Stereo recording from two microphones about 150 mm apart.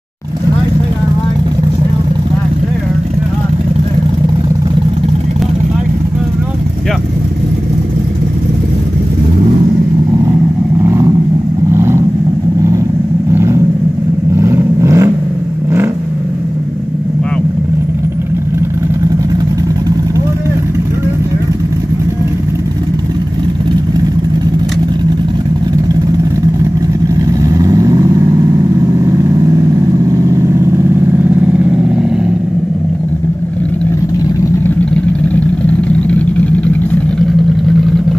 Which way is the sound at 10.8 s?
20° right (ahead or behind).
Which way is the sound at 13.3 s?
20° right (ahead or behind).